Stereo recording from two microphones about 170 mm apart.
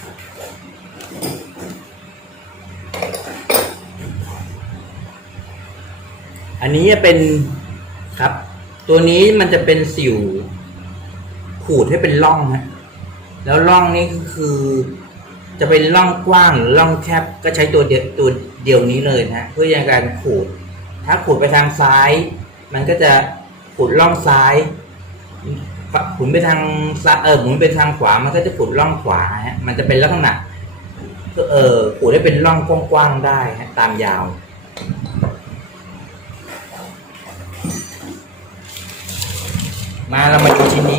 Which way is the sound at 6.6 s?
50° right (ahead or behind).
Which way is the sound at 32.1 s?
50° right (ahead or behind).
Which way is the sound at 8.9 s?
60° right (ahead or behind).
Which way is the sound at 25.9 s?
55° right (ahead or behind).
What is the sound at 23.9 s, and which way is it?
Speech, 50° right (ahead or behind).